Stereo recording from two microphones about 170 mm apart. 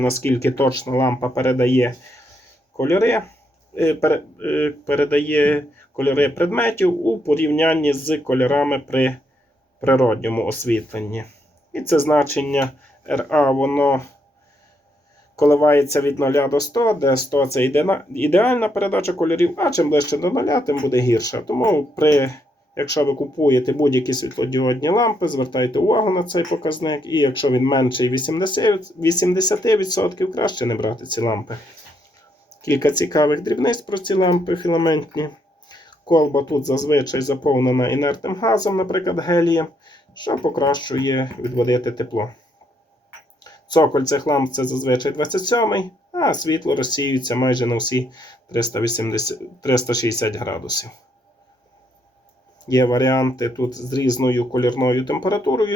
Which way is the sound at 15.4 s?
20° left (ahead or behind).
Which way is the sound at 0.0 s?
10° left (ahead or behind).